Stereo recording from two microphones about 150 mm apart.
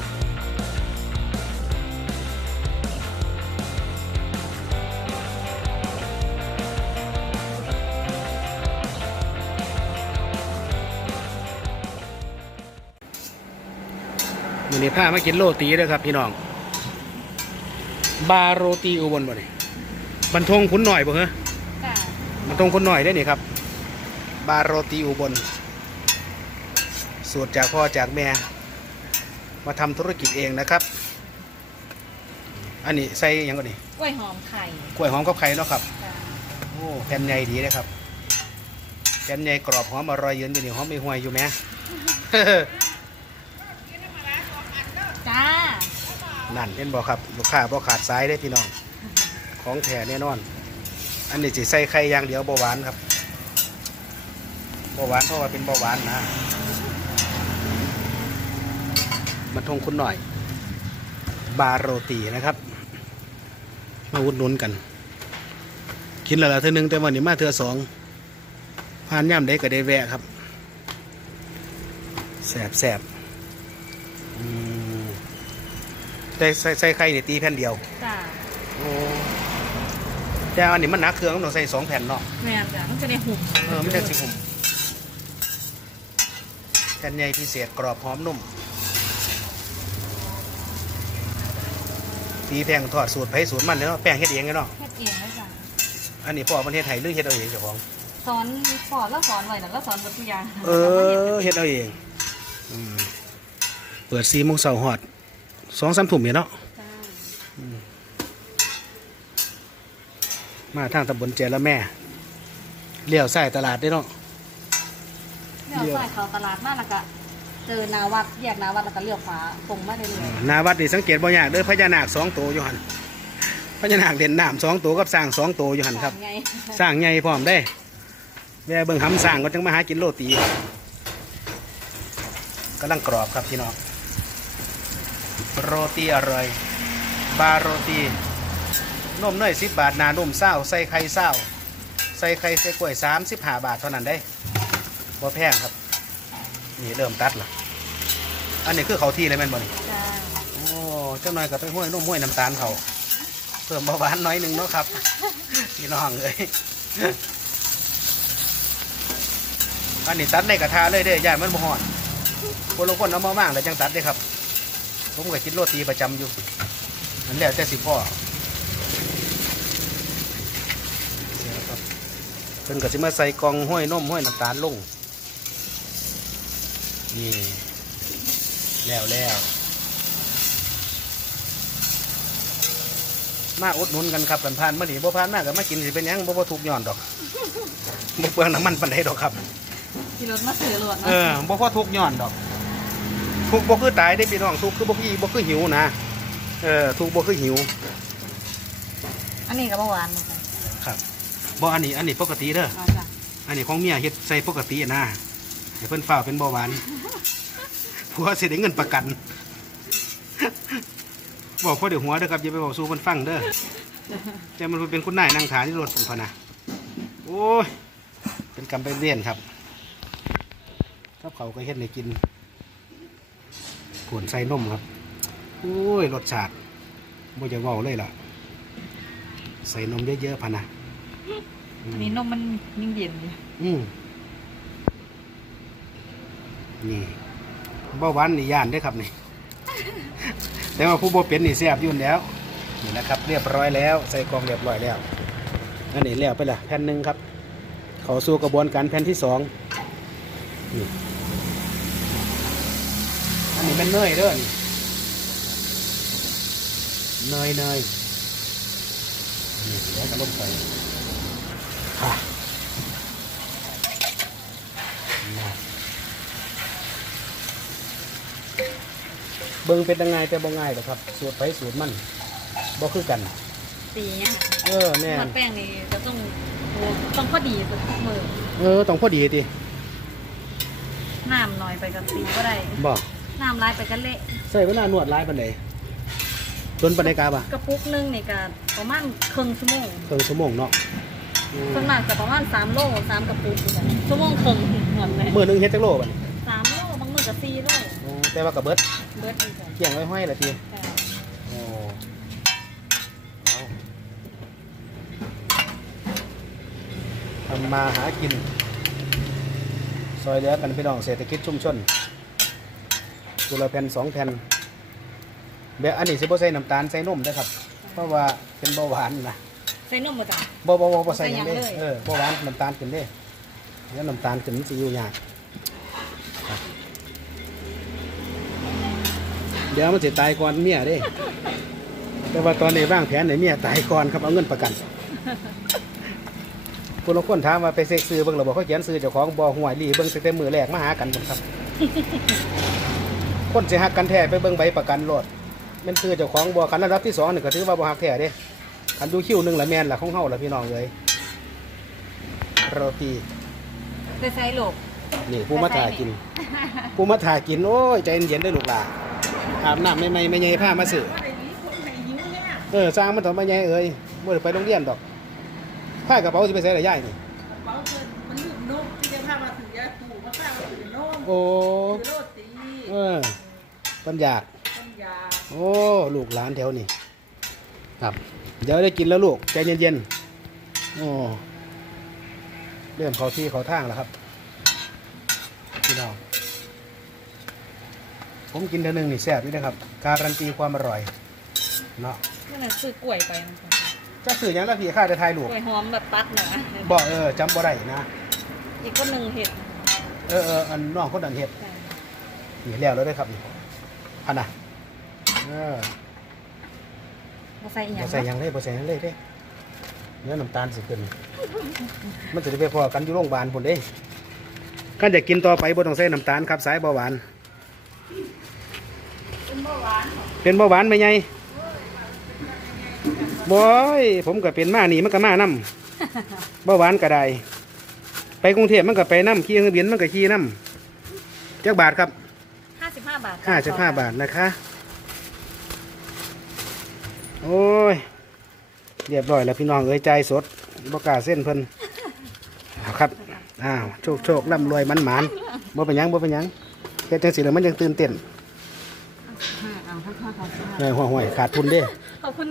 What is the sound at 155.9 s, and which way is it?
Speech, 5° left (ahead or behind).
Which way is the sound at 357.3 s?
20° right (ahead or behind).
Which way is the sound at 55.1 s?
5° left (ahead or behind).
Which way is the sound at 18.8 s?
30° right (ahead or behind).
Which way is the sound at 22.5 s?
10° right (ahead or behind).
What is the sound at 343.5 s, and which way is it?
Speech, 10° right (ahead or behind).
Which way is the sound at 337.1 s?
15° right (ahead or behind).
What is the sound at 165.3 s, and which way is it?
Speech, 10° left (ahead or behind).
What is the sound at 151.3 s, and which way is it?
Speech, centre (ahead or behind).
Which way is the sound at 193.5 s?
Centre (ahead or behind).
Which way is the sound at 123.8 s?
30° right (ahead or behind).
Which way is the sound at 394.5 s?
20° right (ahead or behind).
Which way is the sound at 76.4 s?
10° right (ahead or behind).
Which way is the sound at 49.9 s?
15° right (ahead or behind).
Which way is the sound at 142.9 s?
Centre (ahead or behind).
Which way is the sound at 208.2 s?
Centre (ahead or behind).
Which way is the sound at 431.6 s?
15° left (ahead or behind).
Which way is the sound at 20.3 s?
5° left (ahead or behind).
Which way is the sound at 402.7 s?
10° right (ahead or behind).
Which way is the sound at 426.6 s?
10° left (ahead or behind).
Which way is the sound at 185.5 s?
Centre (ahead or behind).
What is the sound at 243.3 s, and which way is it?
Speech, 5° right (ahead or behind).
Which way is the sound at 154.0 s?
Centre (ahead or behind).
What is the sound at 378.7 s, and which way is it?
Speech, 35° right (ahead or behind).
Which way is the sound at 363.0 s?
25° right (ahead or behind).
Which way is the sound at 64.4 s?
35° right (ahead or behind).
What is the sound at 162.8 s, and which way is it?
Speech, 10° left (ahead or behind).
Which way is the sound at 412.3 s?
15° right (ahead or behind).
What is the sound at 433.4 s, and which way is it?
Speech, 15° left (ahead or behind).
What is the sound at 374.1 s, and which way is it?
Cutlery, 30° right (ahead or behind).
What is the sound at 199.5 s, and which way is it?
Speech, centre (ahead or behind).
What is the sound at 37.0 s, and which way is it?
Speech, 5° left (ahead or behind).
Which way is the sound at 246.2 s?
20° right (ahead or behind).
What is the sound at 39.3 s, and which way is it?
Speech, centre (ahead or behind).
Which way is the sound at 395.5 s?
40° right (ahead or behind).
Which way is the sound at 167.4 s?
Centre (ahead or behind).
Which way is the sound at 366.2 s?
65° right (ahead or behind).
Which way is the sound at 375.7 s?
35° right (ahead or behind).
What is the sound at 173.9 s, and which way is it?
Speech, 15° left (ahead or behind).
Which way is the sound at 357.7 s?
40° right (ahead or behind).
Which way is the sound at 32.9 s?
Centre (ahead or behind).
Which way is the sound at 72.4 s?
15° right (ahead or behind).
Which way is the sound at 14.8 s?
10° right (ahead or behind).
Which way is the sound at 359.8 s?
50° right (ahead or behind).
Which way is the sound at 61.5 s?
15° right (ahead or behind).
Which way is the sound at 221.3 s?
15° right (ahead or behind).